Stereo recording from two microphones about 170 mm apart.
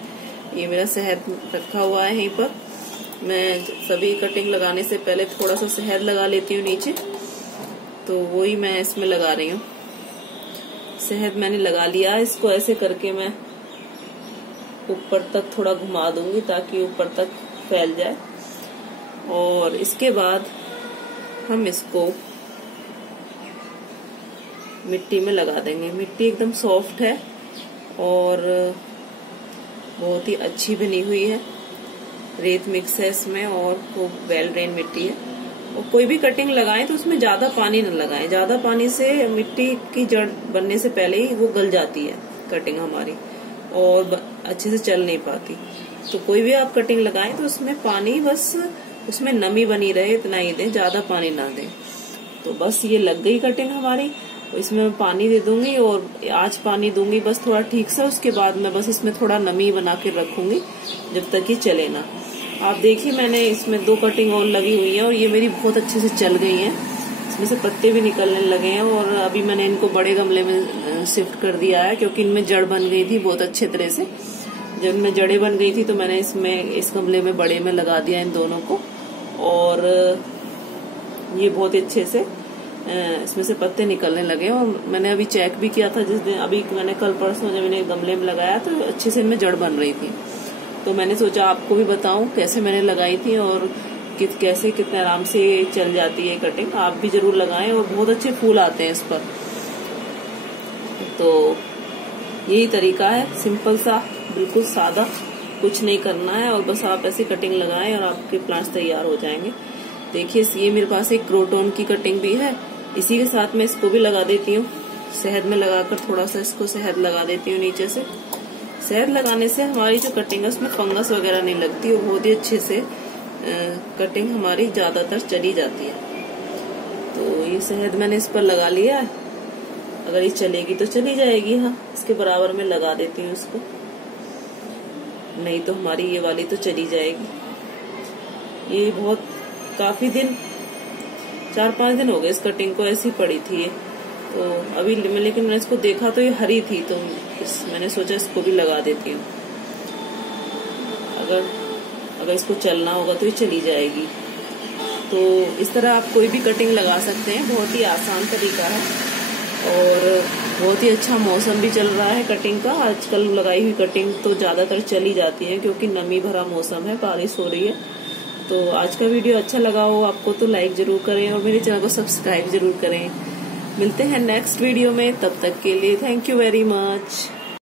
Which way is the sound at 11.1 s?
55° right (ahead or behind).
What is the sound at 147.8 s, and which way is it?
Speech, 50° right (ahead or behind).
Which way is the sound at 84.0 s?
55° right (ahead or behind).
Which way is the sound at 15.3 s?
40° right (ahead or behind).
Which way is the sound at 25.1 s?
50° right (ahead or behind).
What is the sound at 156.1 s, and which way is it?
Speech, 50° right (ahead or behind).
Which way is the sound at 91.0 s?
40° right (ahead or behind).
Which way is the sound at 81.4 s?
40° right (ahead or behind).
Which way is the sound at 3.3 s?
50° right (ahead or behind).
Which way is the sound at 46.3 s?
55° right (ahead or behind).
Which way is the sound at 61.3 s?
40° right (ahead or behind).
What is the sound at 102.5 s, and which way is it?
Speech, 45° right (ahead or behind).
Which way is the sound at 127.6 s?
50° right (ahead or behind).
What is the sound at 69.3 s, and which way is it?
A woman's voice, 45° right (ahead or behind).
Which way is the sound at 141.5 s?
50° right (ahead or behind).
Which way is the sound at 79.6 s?
40° right (ahead or behind).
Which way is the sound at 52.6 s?
40° right (ahead or behind).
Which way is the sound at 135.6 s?
50° right (ahead or behind).